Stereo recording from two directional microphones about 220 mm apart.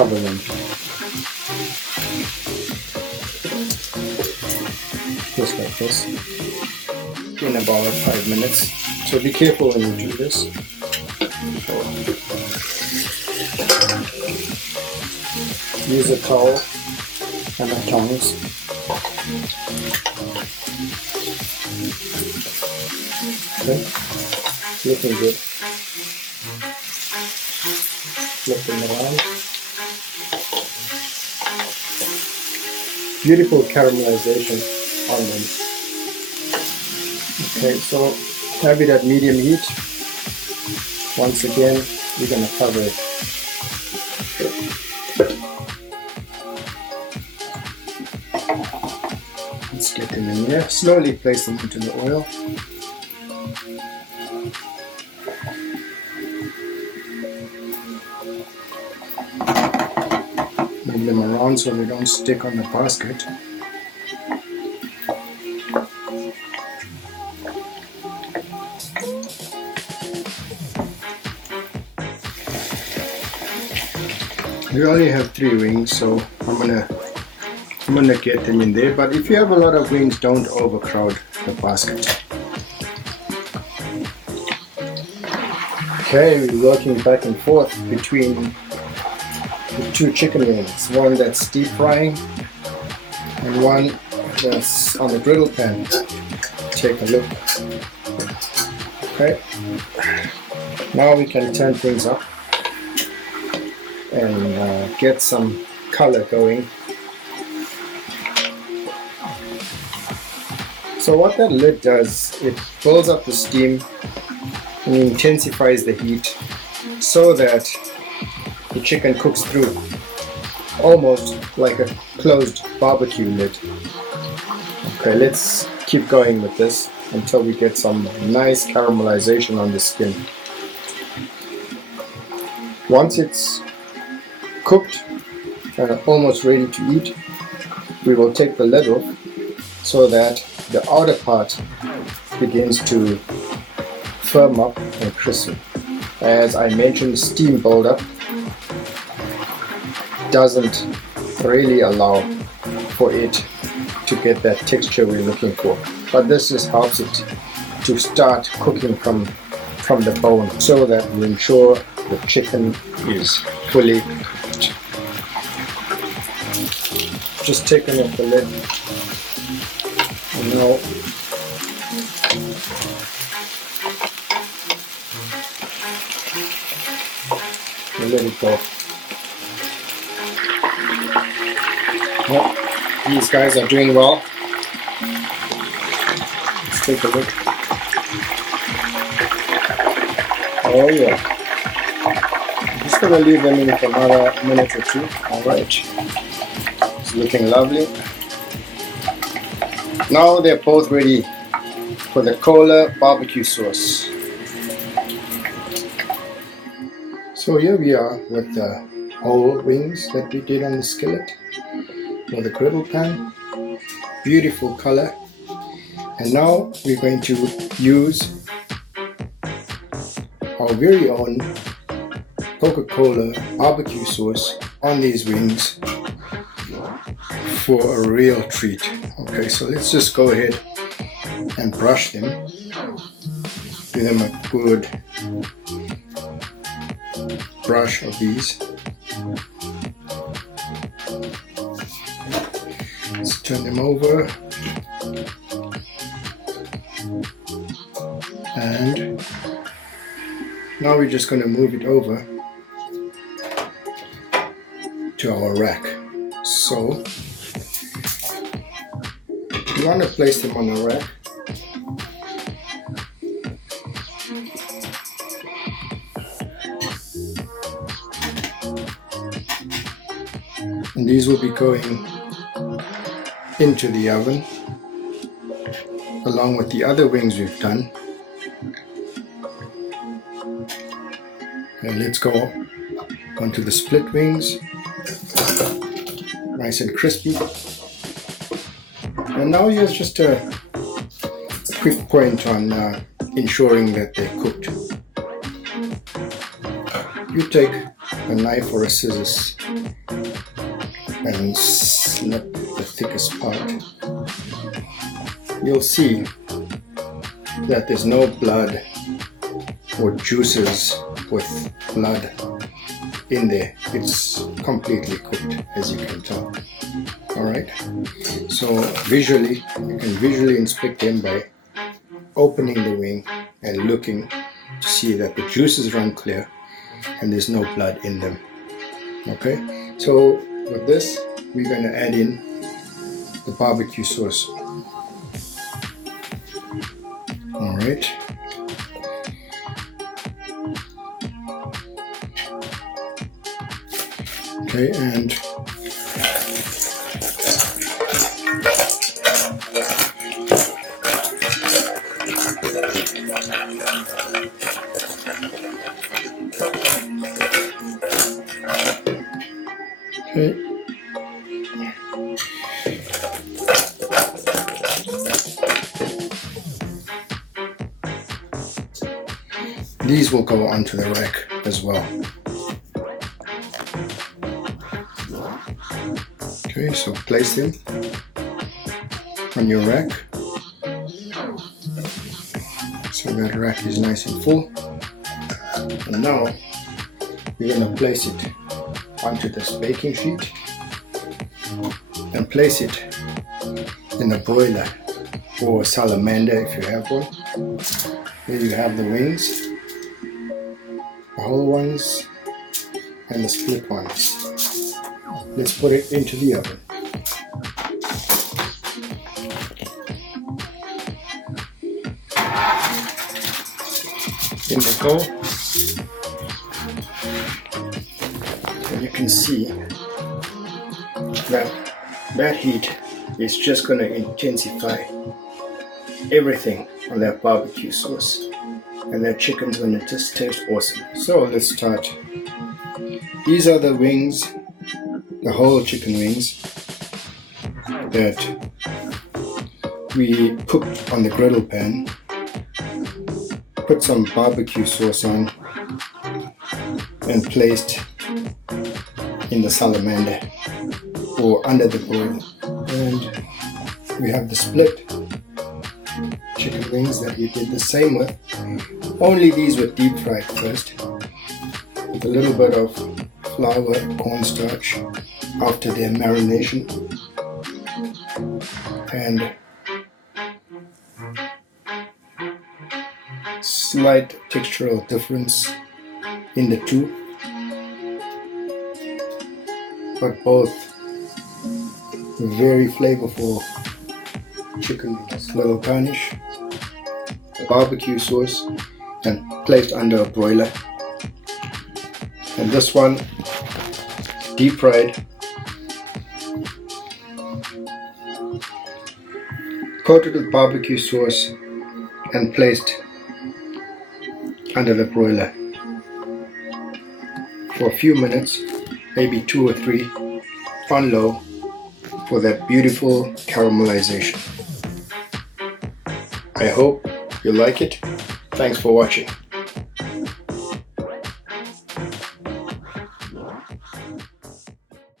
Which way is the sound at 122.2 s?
25° right (ahead or behind).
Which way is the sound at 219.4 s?
5° left (ahead or behind).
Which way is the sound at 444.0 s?
40° left (ahead or behind).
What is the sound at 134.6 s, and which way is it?
Speech, 20° right (ahead or behind).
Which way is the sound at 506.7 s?
Centre (ahead or behind).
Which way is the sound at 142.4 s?
20° right (ahead or behind).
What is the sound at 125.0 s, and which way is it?
Speech, 20° right (ahead or behind).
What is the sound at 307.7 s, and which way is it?
Speech, 35° left (ahead or behind).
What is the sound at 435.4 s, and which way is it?
Speech, 40° left (ahead or behind).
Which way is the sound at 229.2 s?
55° left (ahead or behind).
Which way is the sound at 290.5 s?
Centre (ahead or behind).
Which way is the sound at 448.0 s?
Centre (ahead or behind).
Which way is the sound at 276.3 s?
55° left (ahead or behind).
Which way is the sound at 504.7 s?
10° right (ahead or behind).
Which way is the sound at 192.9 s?
5° right (ahead or behind).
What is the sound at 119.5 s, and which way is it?
Speech, 45° right (ahead or behind).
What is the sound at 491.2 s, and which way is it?
Music, centre (ahead or behind).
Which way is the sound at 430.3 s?
10° right (ahead or behind).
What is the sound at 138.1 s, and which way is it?
Speech, 20° right (ahead or behind).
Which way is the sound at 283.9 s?
45° left (ahead or behind).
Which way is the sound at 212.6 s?
20° left (ahead or behind).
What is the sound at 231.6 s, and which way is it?
Speech, 50° left (ahead or behind).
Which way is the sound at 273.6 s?
55° left (ahead or behind).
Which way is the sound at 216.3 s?
30° left (ahead or behind).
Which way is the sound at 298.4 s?
40° left (ahead or behind).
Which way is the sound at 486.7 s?
Centre (ahead or behind).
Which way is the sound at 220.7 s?
35° left (ahead or behind).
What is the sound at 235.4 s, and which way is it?
Music, centre (ahead or behind).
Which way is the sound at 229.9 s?
55° left (ahead or behind).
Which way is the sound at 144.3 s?
25° right (ahead or behind).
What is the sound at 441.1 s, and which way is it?
Speech, 40° left (ahead or behind).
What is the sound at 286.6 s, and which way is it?
Speech, 45° left (ahead or behind).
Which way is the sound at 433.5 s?
40° left (ahead or behind).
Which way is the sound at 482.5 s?
20° left (ahead or behind).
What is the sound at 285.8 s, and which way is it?
Music, centre (ahead or behind).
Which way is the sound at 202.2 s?
15° left (ahead or behind).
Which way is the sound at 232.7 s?
Centre (ahead or behind).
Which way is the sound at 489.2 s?
5° right (ahead or behind).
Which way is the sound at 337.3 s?
Centre (ahead or behind).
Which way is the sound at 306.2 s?
Centre (ahead or behind).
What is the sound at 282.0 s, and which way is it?
Speech, 50° left (ahead or behind).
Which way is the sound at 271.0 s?
55° left (ahead or behind).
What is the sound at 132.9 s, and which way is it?
Speech, 20° right (ahead or behind).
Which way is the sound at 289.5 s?
45° left (ahead or behind).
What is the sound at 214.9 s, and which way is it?
Speech, 45° left (ahead or behind).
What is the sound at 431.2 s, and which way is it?
Speech, 30° left (ahead or behind).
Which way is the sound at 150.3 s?
20° right (ahead or behind).